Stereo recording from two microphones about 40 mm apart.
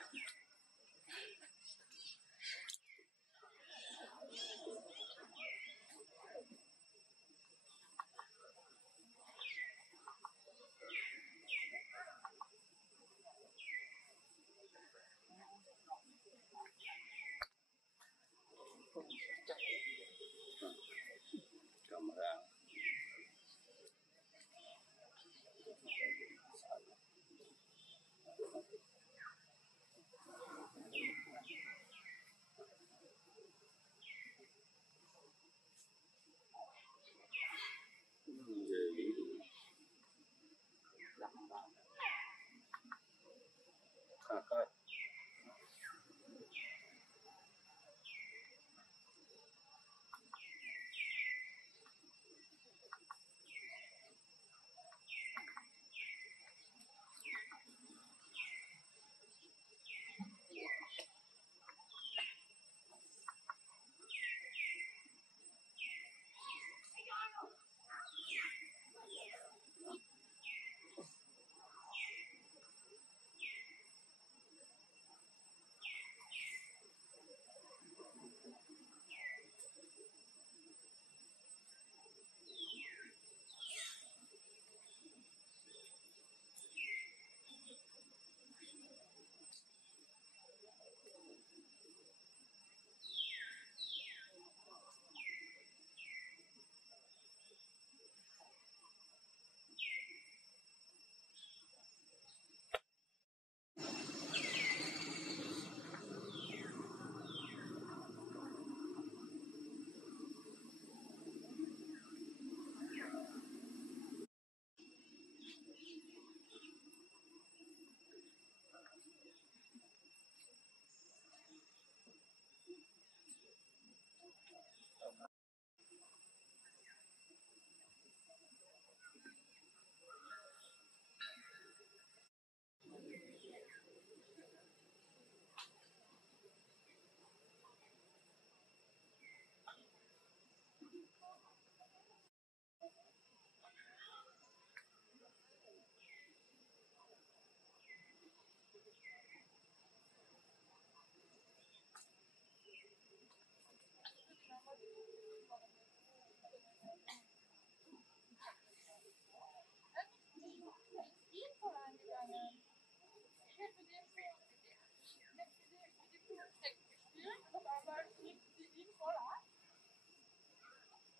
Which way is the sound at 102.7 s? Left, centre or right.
Centre.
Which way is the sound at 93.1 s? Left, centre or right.
Centre.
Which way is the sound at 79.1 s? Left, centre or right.
Centre.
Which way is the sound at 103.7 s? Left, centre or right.
Centre.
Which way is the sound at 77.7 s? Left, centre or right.
Centre.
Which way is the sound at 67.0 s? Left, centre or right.
Left.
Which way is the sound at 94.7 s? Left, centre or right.
Centre.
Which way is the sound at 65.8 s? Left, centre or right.
Centre.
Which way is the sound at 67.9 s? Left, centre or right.
Left.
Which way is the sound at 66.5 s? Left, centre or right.
Centre.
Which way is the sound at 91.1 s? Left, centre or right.
Centre.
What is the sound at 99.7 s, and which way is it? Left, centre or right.
Bird, centre.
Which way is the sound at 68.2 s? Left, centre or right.
Centre.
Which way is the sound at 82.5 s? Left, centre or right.
Centre.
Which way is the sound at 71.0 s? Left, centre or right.
Left.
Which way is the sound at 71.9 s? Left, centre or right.
Centre.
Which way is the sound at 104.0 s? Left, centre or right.
Centre.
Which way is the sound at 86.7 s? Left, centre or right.
Centre.